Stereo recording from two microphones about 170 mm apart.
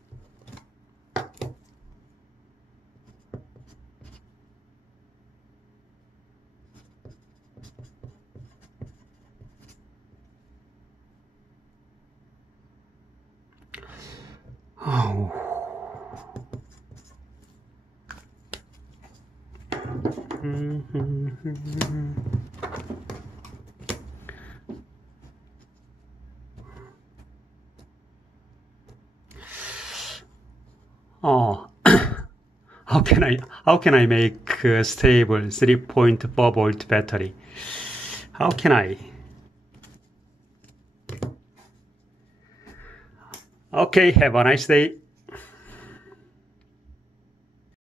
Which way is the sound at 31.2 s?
5° left (ahead or behind).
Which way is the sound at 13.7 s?
15° right (ahead or behind).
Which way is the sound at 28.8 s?
10° right (ahead or behind).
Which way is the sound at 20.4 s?
Centre (ahead or behind).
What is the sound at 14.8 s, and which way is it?
Gasp, 10° right (ahead or behind).